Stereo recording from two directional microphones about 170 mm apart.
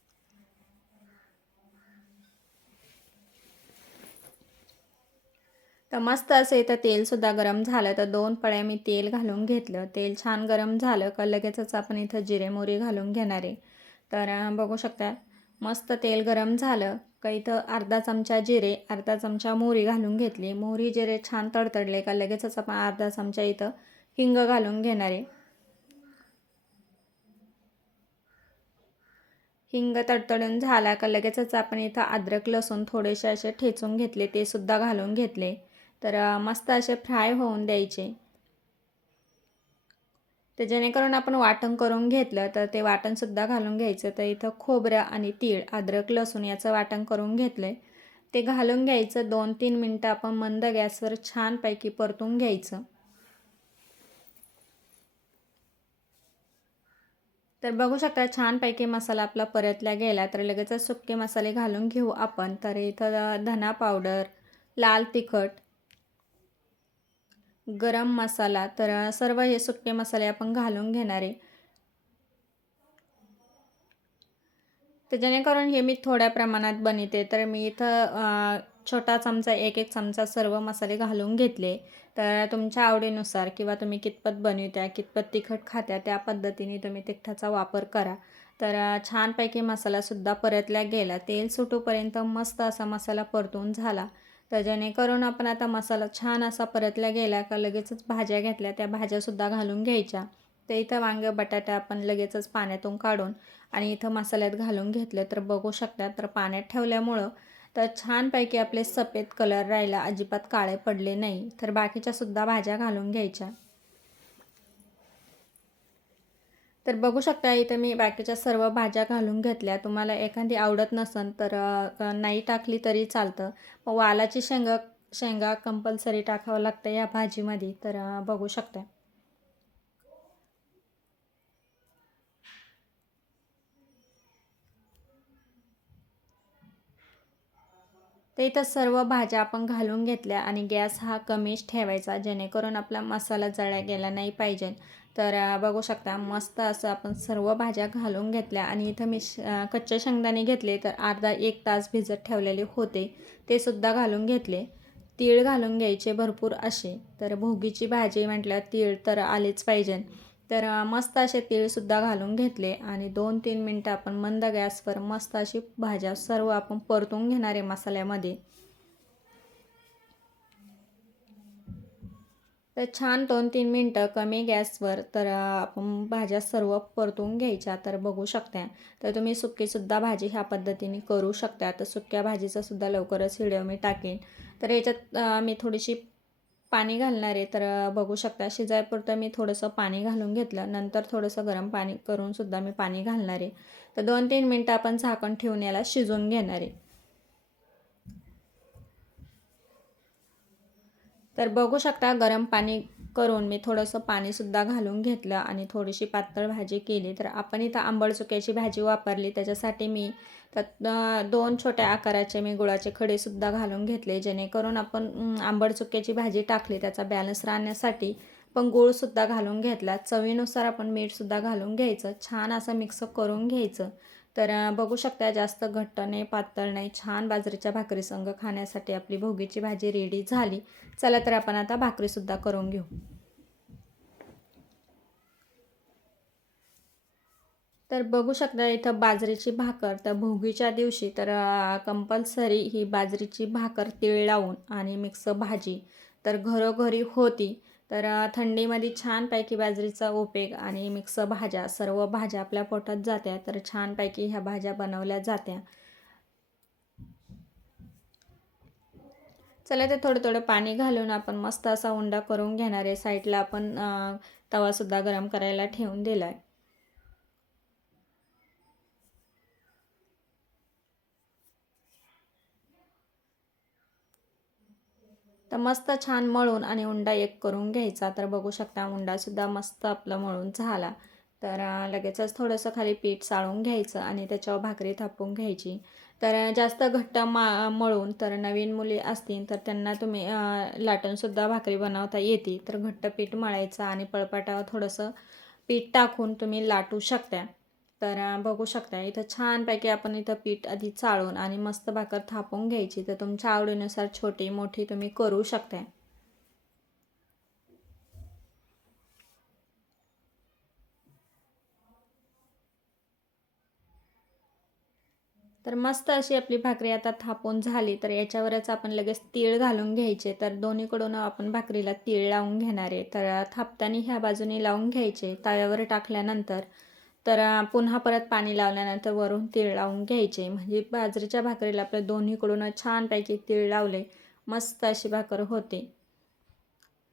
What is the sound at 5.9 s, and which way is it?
A woman's voice, 15° left (ahead or behind).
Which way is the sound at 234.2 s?
85° left.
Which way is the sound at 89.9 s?
20° left (ahead or behind).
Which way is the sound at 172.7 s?
20° left (ahead or behind).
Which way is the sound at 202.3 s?
20° left (ahead or behind).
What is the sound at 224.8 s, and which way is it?
Speech, 20° left (ahead or behind).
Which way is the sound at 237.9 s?
20° left (ahead or behind).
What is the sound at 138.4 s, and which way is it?
A woman's voice, 20° left (ahead or behind).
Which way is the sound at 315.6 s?
20° left (ahead or behind).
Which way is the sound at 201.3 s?
15° left (ahead or behind).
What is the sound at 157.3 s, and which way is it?
A woman's voice, 20° left (ahead or behind).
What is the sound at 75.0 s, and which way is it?
Speech, 20° left (ahead or behind).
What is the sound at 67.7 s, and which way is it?
A woman's voice, 20° left (ahead or behind).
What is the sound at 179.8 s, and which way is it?
Speech, 20° left (ahead or behind).